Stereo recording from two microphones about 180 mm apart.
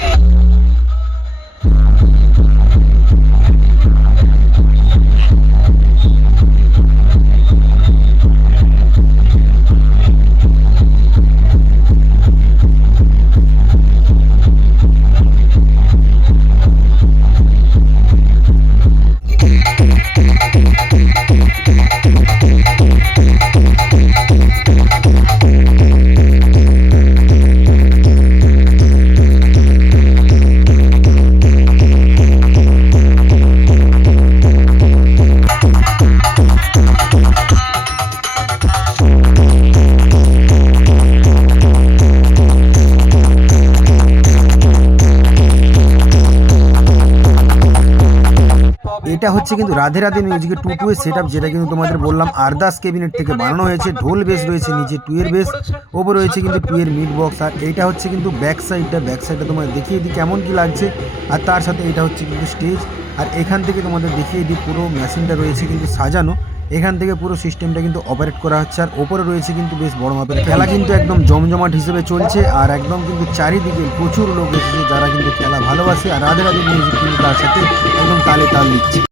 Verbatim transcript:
এটা হচ্ছে কিন্তু রাধে রাধে মিউজিকের টু টু এর সেট আপ, যেটা কিন্তু তোমাদের বললাম আরদাস ক্যাবিনেট থেকে বানানো হয়েছে। ঢোল বেস রয়েছে, নিচে টু এর বেস, ওপর রয়েছে কিন্তু টু এর মিড বক্স। আর এইটা হচ্ছে কিন্তু ব্যাক সাইডটা, ব্যাক সাইডটা তোমাদের দেখিয়ে দিই কেমন কি লাগছে। আর তার সাথে এটা হচ্ছে কিন্তু স্টেজ। আর এখান থেকে তোমাদের দেখিয়ে দিই পুরো মেশিনটা রয়েছে কিন্তু সাজানো, এখান থেকে পুরো সিস্টেমটা কিন্তু অপারেট করা হচ্ছে। আর ওপরে রয়েছে কিন্তু বেশ বড় মাপের খেলা, কিন্তু একদম জমজমাট হিসেবে চলছে। আর একদম কিন্তু চারিদিকে প্রচুর লোক এসেছে যারা কিন্তু খেলা ভালোবাসে। আর রাধে রাধে মিউজিক কিন্তু তার সাথে একদম তালে তাল দিচ্ছে।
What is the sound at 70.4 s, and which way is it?
A man's voice, 20° right (ahead or behind).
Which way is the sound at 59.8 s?
15° right (ahead or behind).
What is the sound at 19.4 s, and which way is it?
Music, 60° left (ahead or behind).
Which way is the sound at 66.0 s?
20° right (ahead or behind).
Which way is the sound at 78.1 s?
15° right (ahead or behind).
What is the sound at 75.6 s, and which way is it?
Speech, 20° right (ahead or behind).